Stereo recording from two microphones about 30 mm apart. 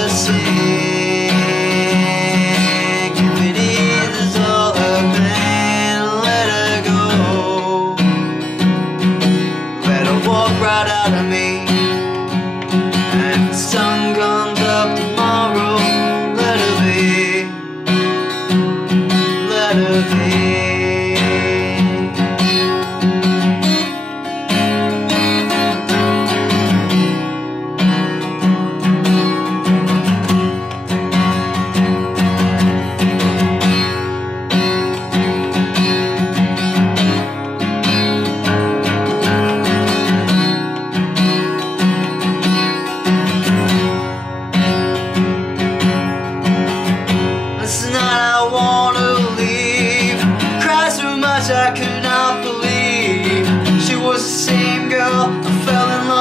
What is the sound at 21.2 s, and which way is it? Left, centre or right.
Music, left.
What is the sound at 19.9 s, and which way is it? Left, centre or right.
Music, left.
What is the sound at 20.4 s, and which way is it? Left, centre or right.
Music, centre.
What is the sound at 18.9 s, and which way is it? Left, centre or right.
Music, left.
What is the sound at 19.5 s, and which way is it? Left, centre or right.
Music, centre.